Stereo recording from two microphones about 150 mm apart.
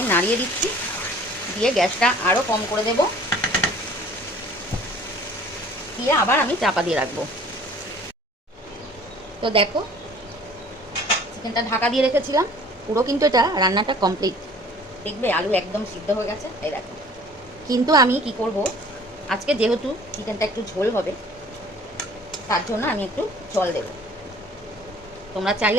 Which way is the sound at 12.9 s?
20° right (ahead or behind).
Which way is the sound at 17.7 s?
25° right (ahead or behind).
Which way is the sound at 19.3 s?
5° right (ahead or behind).